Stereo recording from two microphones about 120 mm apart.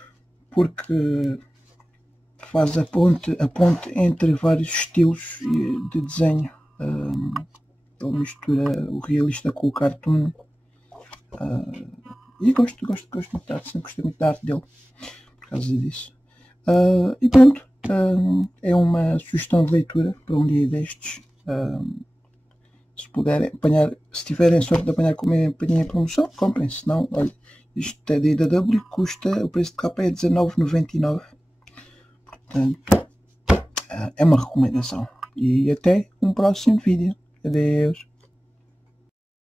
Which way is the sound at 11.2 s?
Centre (ahead or behind).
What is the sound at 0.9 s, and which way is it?
Speech, centre (ahead or behind).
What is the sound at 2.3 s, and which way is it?
Speech, 10° left (ahead or behind).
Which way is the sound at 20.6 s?
10° left (ahead or behind).